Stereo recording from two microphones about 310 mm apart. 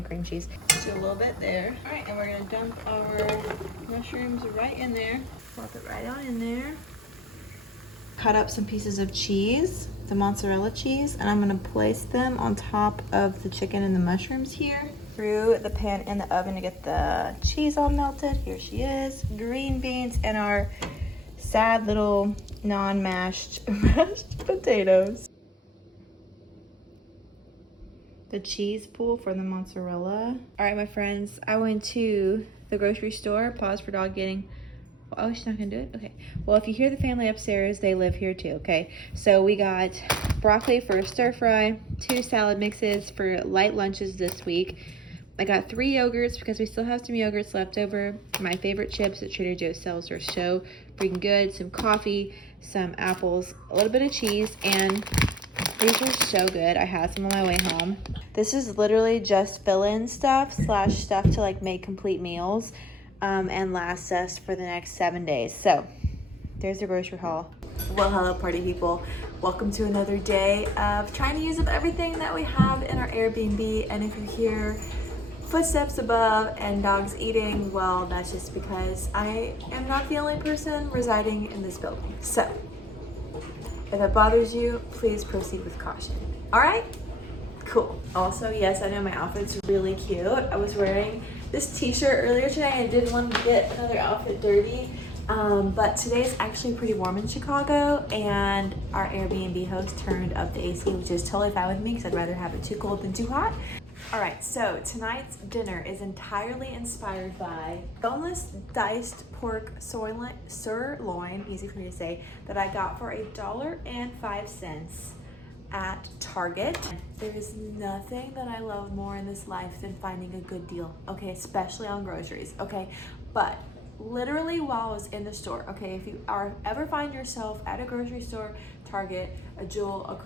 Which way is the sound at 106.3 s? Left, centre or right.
Centre.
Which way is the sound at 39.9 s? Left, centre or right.
Centre.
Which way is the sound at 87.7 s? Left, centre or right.
Centre.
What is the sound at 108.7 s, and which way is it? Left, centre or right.
A woman's voice, centre.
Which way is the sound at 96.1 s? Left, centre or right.
Centre.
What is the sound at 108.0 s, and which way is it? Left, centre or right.
A woman's voice, centre.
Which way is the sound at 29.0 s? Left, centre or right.
Right.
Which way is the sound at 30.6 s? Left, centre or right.
Right.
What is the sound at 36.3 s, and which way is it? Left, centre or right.
A woman's voice, right.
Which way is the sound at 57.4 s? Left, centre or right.
Centre.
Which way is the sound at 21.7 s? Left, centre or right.
Centre.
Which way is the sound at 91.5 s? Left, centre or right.
Centre.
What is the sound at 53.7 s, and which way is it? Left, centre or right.
A woman's voice, centre.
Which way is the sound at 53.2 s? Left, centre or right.
Right.